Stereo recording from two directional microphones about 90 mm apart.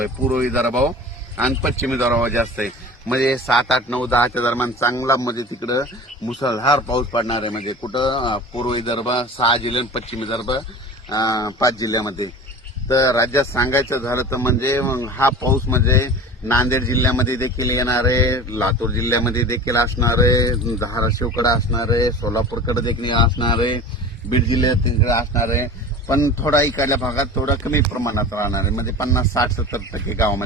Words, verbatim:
पूर्व विदर्भावर आणि पश्चिम विदर्भावर जास्त आहे. म्हणजे सात आठ नऊ दहाच्या दरम्यान चांगला म्हणजे तिकडं मुसळधार पाऊस पडणार आहे. म्हणजे कुठं पूर्व विदर्भ सहा जिल्हे, पश्चिम विदर्भ पाच जिल्ह्यामध्ये. तर राज्यात सांगायचं झालं तर म्हणजे हा पाऊस म्हणजे नांदेड जिल्ह्यामध्ये देखील येणार आहे, लातूर जिल्ह्यामध्ये देखील असणार आहे, धाराशिवकडे असणार आहे, सोलापूरकडे देखील असणार आहे, बीड जिल्ह्यात असणार आहे. पण थोडा इकडल्या भागात थोडा कमी प्रमाणात राहणार आहे. म्हणजे पन्नास साठ सत्तर टक्के गावामध्ये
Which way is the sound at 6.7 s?
65° left (ahead or behind).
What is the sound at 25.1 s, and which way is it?
Speech, 35° left (ahead or behind).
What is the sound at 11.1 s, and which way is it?
A man's voice, 45° left (ahead or behind).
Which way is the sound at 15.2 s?
30° left (ahead or behind).